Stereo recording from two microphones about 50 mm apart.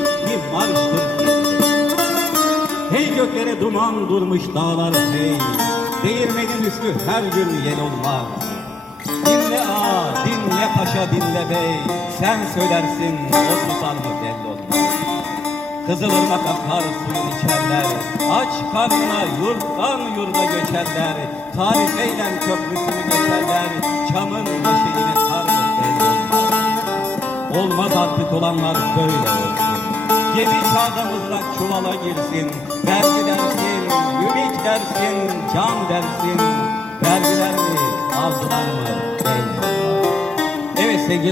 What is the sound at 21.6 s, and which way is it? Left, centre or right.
Music, left.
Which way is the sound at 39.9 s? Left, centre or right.
Centre.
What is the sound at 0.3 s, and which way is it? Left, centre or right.
Music, centre.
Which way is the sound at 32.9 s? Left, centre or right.
Left.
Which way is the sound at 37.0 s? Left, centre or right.
Left.